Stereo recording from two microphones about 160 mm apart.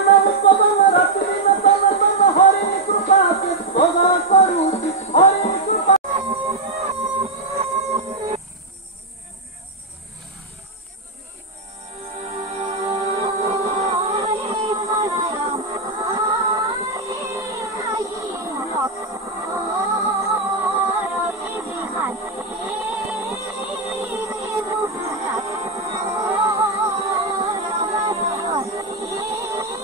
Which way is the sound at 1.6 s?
45° left (ahead or behind).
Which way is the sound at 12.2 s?
40° right (ahead or behind).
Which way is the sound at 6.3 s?
35° right (ahead or behind).